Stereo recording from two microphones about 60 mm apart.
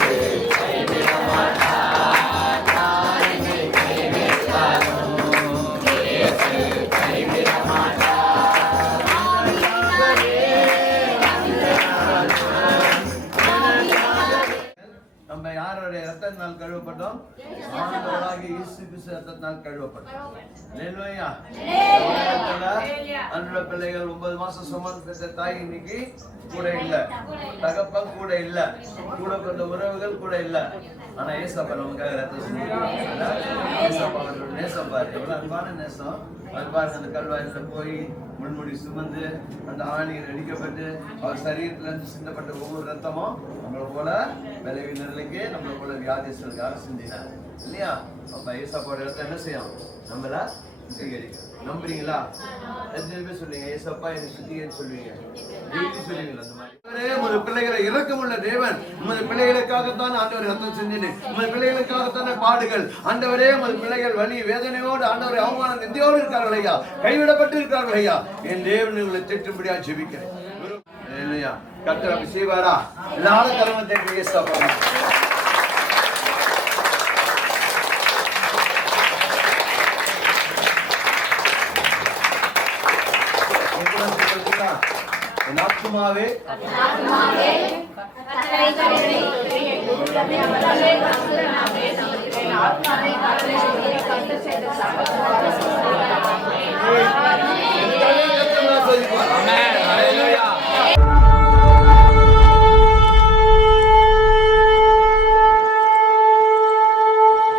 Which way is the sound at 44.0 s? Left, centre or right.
Centre.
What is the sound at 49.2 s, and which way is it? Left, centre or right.
A man's voice, centre.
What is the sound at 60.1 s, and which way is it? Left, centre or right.
A man's voice, right.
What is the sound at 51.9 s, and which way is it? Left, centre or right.
A man's voice, centre.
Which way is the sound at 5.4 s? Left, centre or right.
Centre.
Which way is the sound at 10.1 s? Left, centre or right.
Right.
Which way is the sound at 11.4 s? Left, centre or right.
Right.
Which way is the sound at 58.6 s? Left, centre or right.
Right.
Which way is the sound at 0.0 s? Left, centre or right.
Centre.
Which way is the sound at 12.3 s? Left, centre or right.
Right.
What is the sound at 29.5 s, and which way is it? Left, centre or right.
A man's voice, centre.